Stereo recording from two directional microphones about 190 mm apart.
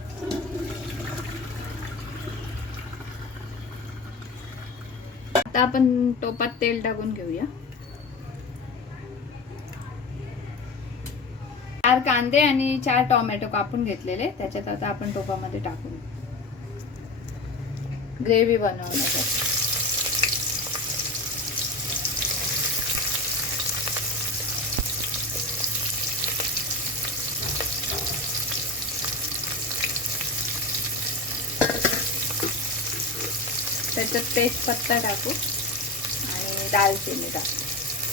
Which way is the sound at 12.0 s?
40° left (ahead or behind).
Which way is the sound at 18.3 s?
40° left (ahead or behind).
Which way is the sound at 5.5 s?
45° left (ahead or behind).